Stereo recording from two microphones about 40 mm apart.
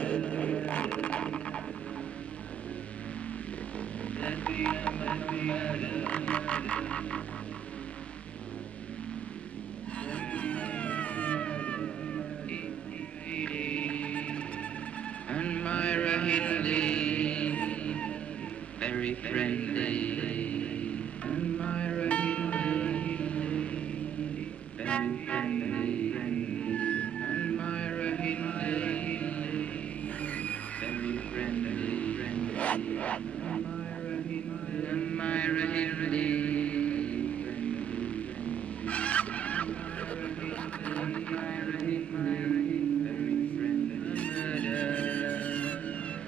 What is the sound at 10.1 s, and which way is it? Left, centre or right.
Music, left.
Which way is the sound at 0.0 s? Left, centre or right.
Left.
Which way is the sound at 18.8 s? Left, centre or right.
Left.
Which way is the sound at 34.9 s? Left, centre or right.
Left.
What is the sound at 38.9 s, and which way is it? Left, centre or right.
Fowl, left.